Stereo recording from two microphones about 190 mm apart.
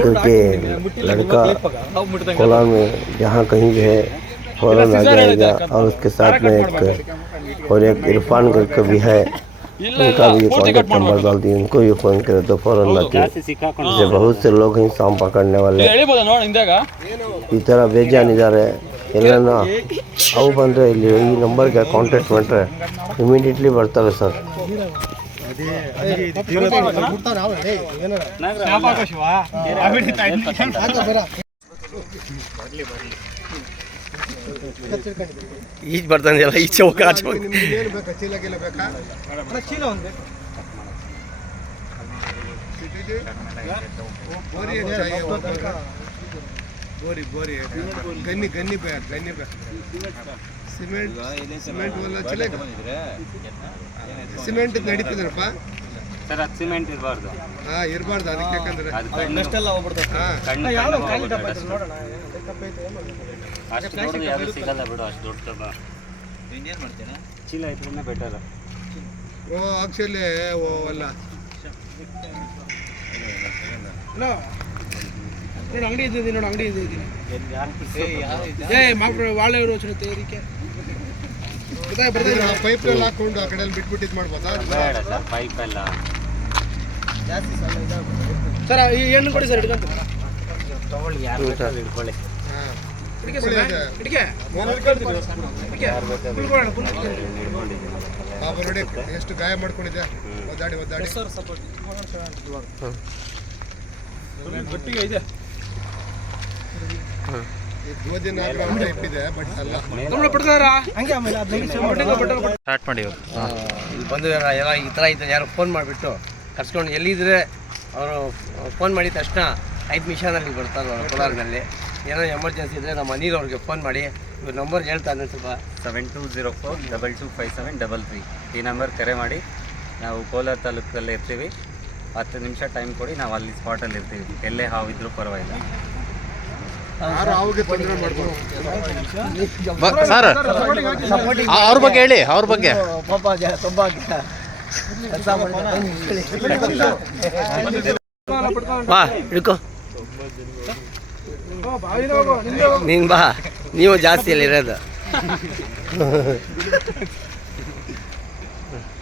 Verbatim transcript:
क्योंकि लड़का कोला में जहाँ कहीं जो है फ़ौरन आ जाएगा। और उसके साथ में एक और एक इरफान करके भी है, उनका भी कॉन्टेक्ट नंबर डाल दिए, उनको भी फ़ोन करे तो फ़ौरन आते हैं। जैसे बहुत से लोग हैं सांप पकड़ने वाले, इस तरह भेजा नहीं जा रहे ಎಲ್ಲ ಅವು ಬಂದರೆ ಇಲ್ಲಿ ಈ ನಂಬರ್ಗೆ ಕಾಂಟ್ಯಾಕ್ಟ್ ಮಾಡಿದ್ರೆ ಇಮಿಡಿಯೇಟ್ಲಿ ಬರ್ತಾರೆ ಸರ್. ಈಜ್ ಬರ್ತಾನೆ ಎಲ್ಲ ಈಚೆ ಹೋಗಿ ಆಚೆ ಹೋಗಿ बोरी बोरी गन्नी गन्नी पे गन्नी पे सीमेंट सीमेंट वाला चलेगा सीमेंट ನಡೀತಿದರಪ್ಪ ಸರ್ ಅದು ಸಿಮೆಂಟ್ ಇರಬಾರದು ಹಾ ಇರಬಾರದು ಅದಕ್ಕೆ ಯಾಕಂದ್ರೆ ಡಸ್ಟ್ ಎಲ್ಲ ಹೋಗ್ಬಿಡುತ್ತೆ ಹಾ ಯಾವುದು ಖಾಲಿ ಡಬ್ಬ ಇದೆ ನೋಡೋಣ ಕಪ್ಪೆ ಇದೆ ಅಷ್ಟು ನೋಡಿ ಯಾರು ಸಿಗಲ್ಲ ಬಿಡು ಅಷ್ಟು ದೊಡ್ಡ ಡಬ್ಬ ಇನ್ನೇನು ಮಾಡ್ತೀರಾ ಚೀಲ ಇಟ್ಕೊಂಡ್ರೆ ಬೆಟರ್ ಓ ಆಕ್ಚುಲಿ ಓ ಅಲ್ಲ ನೋ ನೋಡಿ ಅಂಗಡಿ ಇದ್ದಿದ್ದೀನಿ ನೋಡಿ ಅಂಗಡಿ ಇದ್ದಿದ್ದೀನಿ ಏ ಮಾತ್ರ ವಾಳೆಯವರು ವಚನ ತಯಾರಿಕೆ ಪೈಪ್ ಎಲ್ಲ ಹಾಕೊಂಡು ಆ ಕಡೆಯಲ್ಲಿ ಬಿಟ್ಬಿಟ್ಟು ಇದು ಮಾಡ್ಬೋದಾ ಬೇಡ ಸರ್ ಪೈಪ್ ಎಲ್ಲ ಜಾಸ್ತಿ ಸಲ ಇದಾಗುತ್ತೆ ಸರ್ ಈ ಹೆಣ್ಣು ಕೊಡಿ ಸರ್ ಹಿಡ್ಕೊಂಡು ತಗೊಳ್ಳಿ ಯಾರು ಬೇಕಾದ್ರೂ ಹಿಡ್ಕೊಳ್ಳಿ ಹಾಂ ಹಿಡಿಕೆ ಸರ್ ಹಿಡಿಕೆ ಹಿಡಿಕೆ ಯಾರು ಬೇಕಾದ್ರೂ ಹಿಡ್ಕೊಂಡಿದ್ದೀನಿ ಪಾಪ ನೋಡಿ ಎಷ್ಟು ಗಾಯ ಮಾಡ್ಕೊಂಡಿದ್ದೆ ಒದ್ದಾಡಿ ಒದ್ದಾಡಿ ಸರ್ ಸಪೋರ್ಟ್ ಗಟ್ಟಿಗೆ ಇದೆ ಸ್ಟಾರ್ಟ್ ಮಾಡಿ ಬಂದು ಎಲ್ಲ ಈ ಥರ ಇದ್ದ ಯಾರು ಫೋನ್ ಮಾಡಿಬಿಟ್ಟು ಕರ್ಸ್ಕೊಂಡು ಎಲ್ಲಿದ್ರೆ ಅವರು ಫೋನ್ ಮಾಡಿದ ತಕ್ಷಣ ಐದು ನಿಮಿಷದಲ್ಲಿ ಬರ್ತಾರೆ ಕೋಲಾರದಲ್ಲಿ. ಏನೋ ಎಮರ್ಜೆನ್ಸಿ ಇದ್ದರೆ ನಮ್ಮ ಅನಿಲ್ ಅವ್ರಿಗೆ ಫೋನ್ ಮಾಡಿ ಇವ್ರ ನಂಬರ್ ಹೇಳ್ತಾರೆ ಸ್ವಲ್ಪ seven to zero four double two five seven double three ಈ ನಂಬರ್ ಕರೆ ಮಾಡಿ. ನಾವು ಕೋಲಾರ ತಾಲೂಕಲ್ಲಿ ಇರ್ತೀವಿ, ಹತ್ತು ನಿಮಿಷ ಟೈಮ್ ಕೊಡಿ, ನಾವು ಅಲ್ಲಿ ಸ್ಪಾಟಲ್ಲಿ ಇರ್ತೀವಿ. ಎಲ್ಲೇ ಹಾವಿದ್ರೂ ಪರವಾಗಿಲ್ಲ ಸರ್. ಅವ್ರ ಬಗ್ಗೆ ಹೇಳಿ, ಅವ್ರ ಬಗ್ಗೆ ಪಾಪ ತುಂಬ ಬಾ ಹಿಡ್ಕೊ ನೀನು ಬಾ, ನೀವು ಜಾಸ್ತಿ ಅಲ್ಲಿ ಇರೋದು.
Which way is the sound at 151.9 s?
50° left (ahead or behind).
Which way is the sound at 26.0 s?
40° right (ahead or behind).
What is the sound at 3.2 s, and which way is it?
A man's voice, 5° right (ahead or behind).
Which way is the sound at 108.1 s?
70° left (ahead or behind).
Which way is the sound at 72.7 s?
65° left (ahead or behind).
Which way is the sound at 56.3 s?
25° left (ahead or behind).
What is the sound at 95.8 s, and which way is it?
Speech, 55° left (ahead or behind).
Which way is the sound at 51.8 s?
75° left (ahead or behind).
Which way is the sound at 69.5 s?
75° left (ahead or behind).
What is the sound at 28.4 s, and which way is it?
Speech, 30° left (ahead or behind).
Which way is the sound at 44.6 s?
75° left (ahead or behind).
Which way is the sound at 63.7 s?
50° left (ahead or behind).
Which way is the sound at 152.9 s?
5° left (ahead or behind).